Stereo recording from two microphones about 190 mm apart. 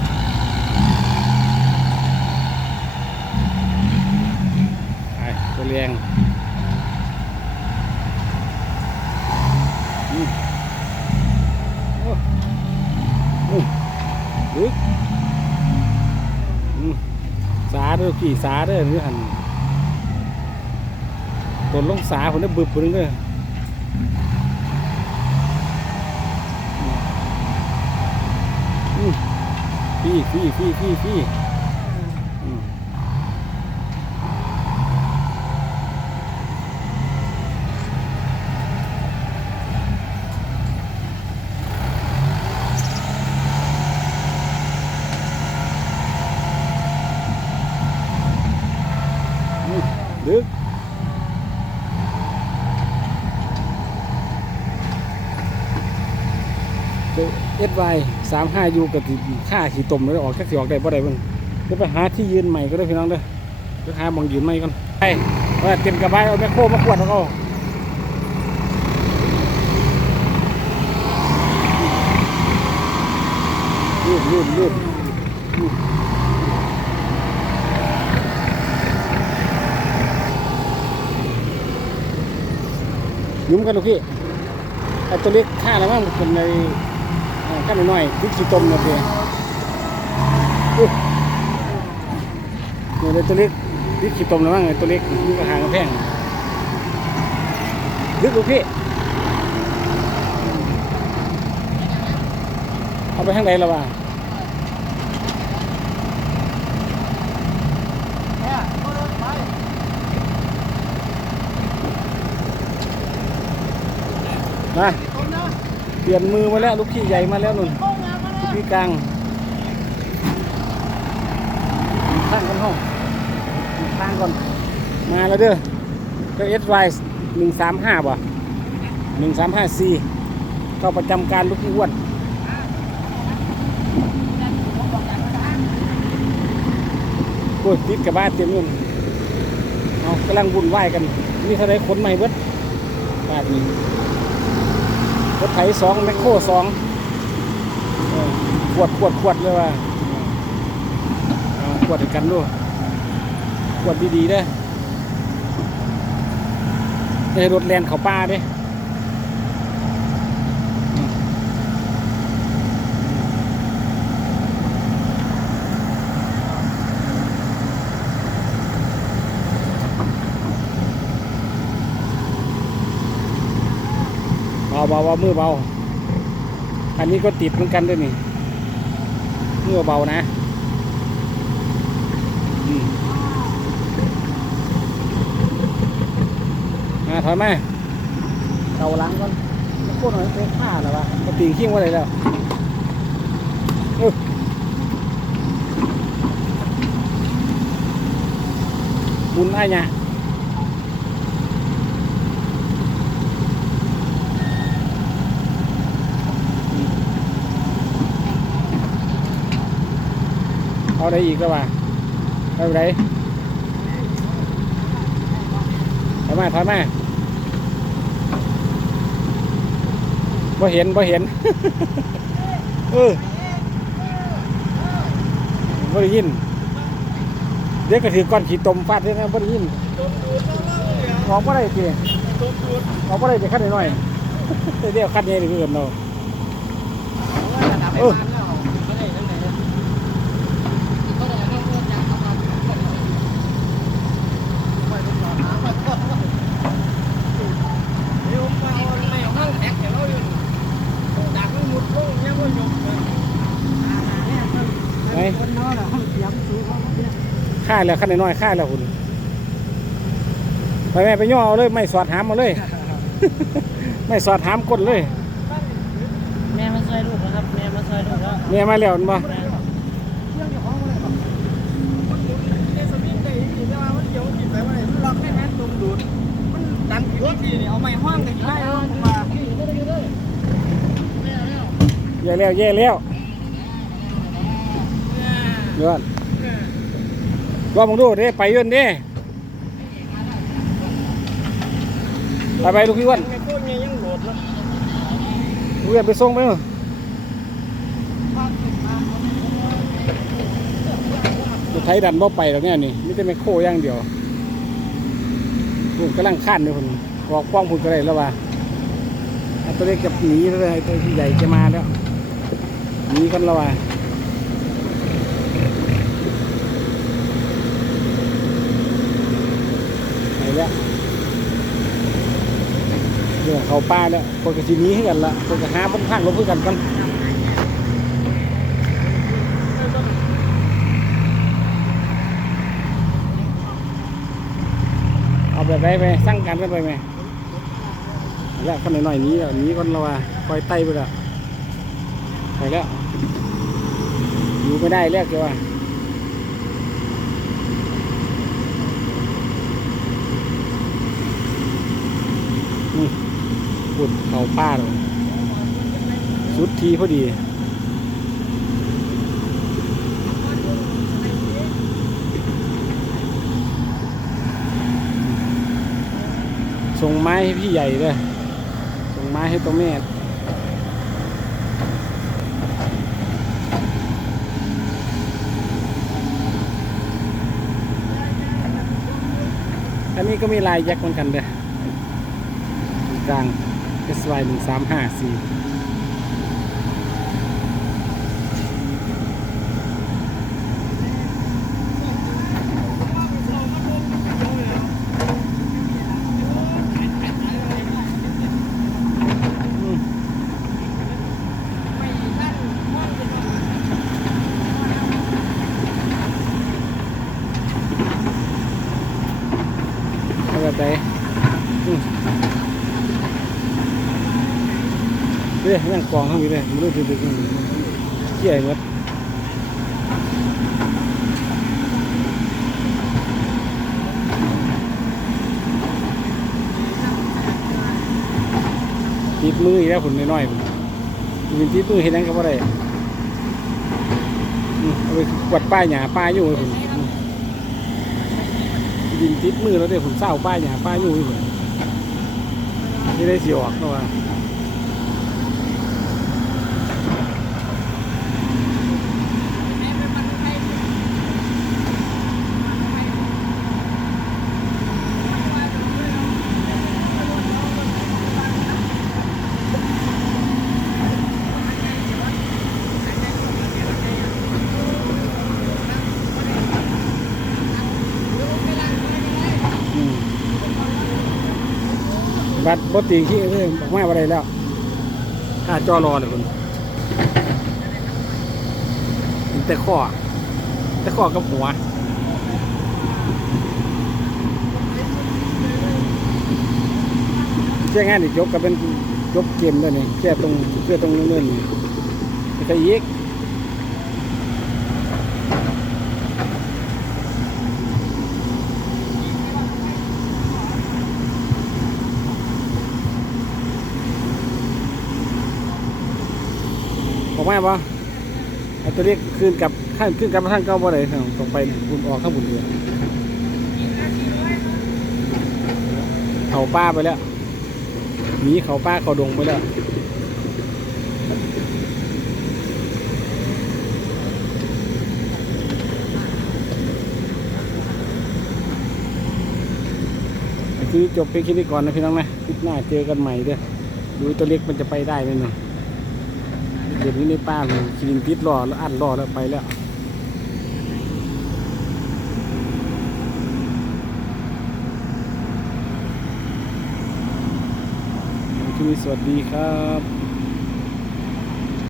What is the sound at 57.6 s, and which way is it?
Speech, 25° right (ahead or behind).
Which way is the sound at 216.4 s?
5° right (ahead or behind).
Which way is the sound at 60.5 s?
5° right (ahead or behind).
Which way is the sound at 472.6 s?
15° right (ahead or behind).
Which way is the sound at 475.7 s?
5° right (ahead or behind).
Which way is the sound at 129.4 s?
25° right (ahead or behind).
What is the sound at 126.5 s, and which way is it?
Speech, 5° right (ahead or behind).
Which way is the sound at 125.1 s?
30° right (ahead or behind).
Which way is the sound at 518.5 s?
10° right (ahead or behind).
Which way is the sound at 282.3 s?
15° right (ahead or behind).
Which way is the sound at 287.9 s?
10° right (ahead or behind).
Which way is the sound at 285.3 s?
50° left (ahead or behind).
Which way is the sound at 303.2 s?
5° right (ahead or behind).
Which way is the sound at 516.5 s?
5° right (ahead or behind).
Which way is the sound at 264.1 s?
10° right (ahead or behind).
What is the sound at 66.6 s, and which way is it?
Speech, 10° left (ahead or behind).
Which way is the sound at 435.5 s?
Centre (ahead or behind).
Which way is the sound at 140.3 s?
15° right (ahead or behind).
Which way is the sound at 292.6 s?
5° left (ahead or behind).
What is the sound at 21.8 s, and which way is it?
Speech, 5° right (ahead or behind).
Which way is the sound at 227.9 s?
10° right (ahead or behind).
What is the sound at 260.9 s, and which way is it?
Speech, 10° right (ahead or behind).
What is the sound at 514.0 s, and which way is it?
Vehicle, 65° left (ahead or behind).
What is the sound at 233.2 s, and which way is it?
Speech, 15° right (ahead or behind).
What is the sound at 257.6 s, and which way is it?
Speech, 10° right (ahead or behind).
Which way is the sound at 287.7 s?
20° right (ahead or behind).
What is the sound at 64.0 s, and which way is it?
Speech, centre (ahead or behind).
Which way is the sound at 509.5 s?
10° right (ahead or behind).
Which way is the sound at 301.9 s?
30° right (ahead or behind).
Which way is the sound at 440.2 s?
Centre (ahead or behind).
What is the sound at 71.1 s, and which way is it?
Vehicle, 20° right (ahead or behind).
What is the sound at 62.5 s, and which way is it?
Speech, 20° right (ahead or behind).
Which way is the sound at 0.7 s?
Centre (ahead or behind).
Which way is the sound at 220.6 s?
5° right (ahead or behind).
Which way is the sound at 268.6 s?
Centre (ahead or behind).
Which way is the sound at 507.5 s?
15° right (ahead or behind).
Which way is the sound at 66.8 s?
15° right (ahead or behind).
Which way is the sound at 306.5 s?
20° right (ahead or behind).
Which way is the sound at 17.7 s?
5° right (ahead or behind).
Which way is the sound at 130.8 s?
15° right (ahead or behind).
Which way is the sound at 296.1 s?
20° right (ahead or behind).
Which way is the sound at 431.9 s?
Centre (ahead or behind).